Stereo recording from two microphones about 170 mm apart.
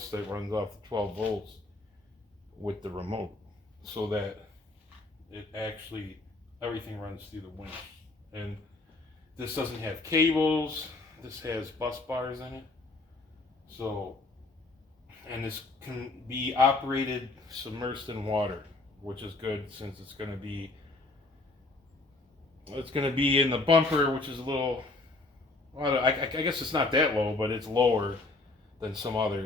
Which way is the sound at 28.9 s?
25° right (ahead or behind).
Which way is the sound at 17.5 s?
25° right (ahead or behind).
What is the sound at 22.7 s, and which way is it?
A man's voice, 30° right (ahead or behind).